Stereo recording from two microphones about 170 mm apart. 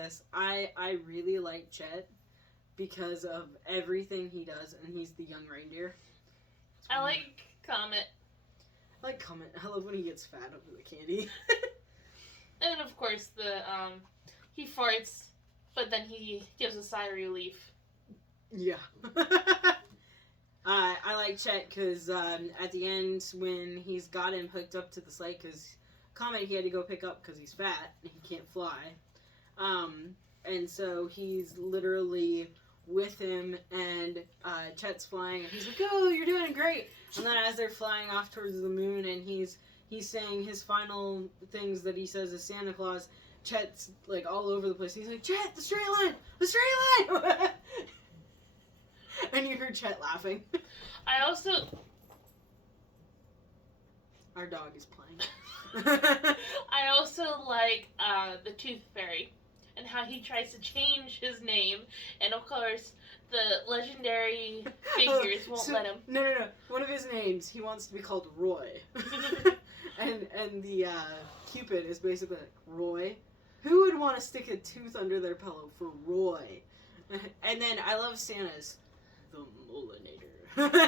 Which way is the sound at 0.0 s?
20° right (ahead or behind).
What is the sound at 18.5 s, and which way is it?
Speech, 20° right (ahead or behind).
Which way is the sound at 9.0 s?
20° right (ahead or behind).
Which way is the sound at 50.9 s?
5° left (ahead or behind).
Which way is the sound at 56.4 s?
5° left (ahead or behind).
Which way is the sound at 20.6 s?
20° right (ahead or behind).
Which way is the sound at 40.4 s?
25° right (ahead or behind).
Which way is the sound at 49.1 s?
20° right (ahead or behind).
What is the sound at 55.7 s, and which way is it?
A man's voice, 20° right (ahead or behind).